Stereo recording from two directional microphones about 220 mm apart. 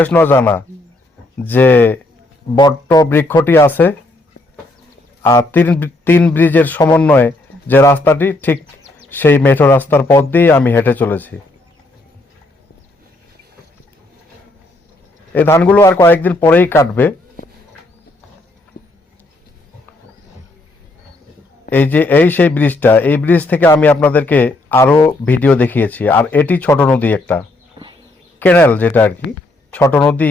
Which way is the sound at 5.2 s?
10° left (ahead or behind).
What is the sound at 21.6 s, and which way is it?
Speech, 5° left (ahead or behind).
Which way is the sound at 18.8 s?
40° left (ahead or behind).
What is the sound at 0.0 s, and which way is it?
Speech, 10° left (ahead or behind).